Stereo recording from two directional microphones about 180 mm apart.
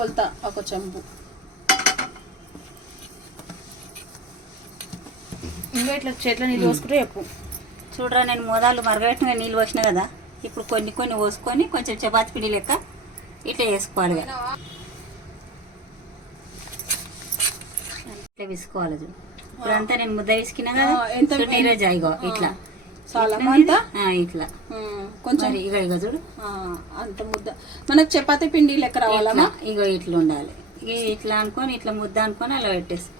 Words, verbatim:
కొలత ఒక చెంబు. ఇంకా ఇట్లా చెట్ల నీళ్ళు పోసుకుంటే చెప్పు. చూడరా, నేను మోదాలు మరగబెట్టిన నీళ్ళు పోసినా కదా, ఇప్పుడు కొన్ని కొన్ని పోసుకొని కొంచెం చపాతి పిండి లెక్క ఇట్లా వేసుకోవాలి. ఇట్లా విసుకోవాలి. ఇప్పుడు అంతా నేను ముద్ద విసికినా కదా, నీరజ్ ఇగో ఇట్లా ఇట్లా కొంచెం ఇక ఇక చూడు అంత ముద్ద మనకు చపాతి పిండి లెక్క రావాలమ్మా. ఇగో ఇట్లా ఉండాలి. ఇట్లా అనుకొని ఇట్లా ముద్ద అనుకొని అలా పెట్టేసి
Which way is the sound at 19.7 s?
60° right (ahead or behind).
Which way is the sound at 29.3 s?
60° right (ahead or behind).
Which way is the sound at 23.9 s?
55° right (ahead or behind).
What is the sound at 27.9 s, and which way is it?
A woman's voice, 25° right (ahead or behind).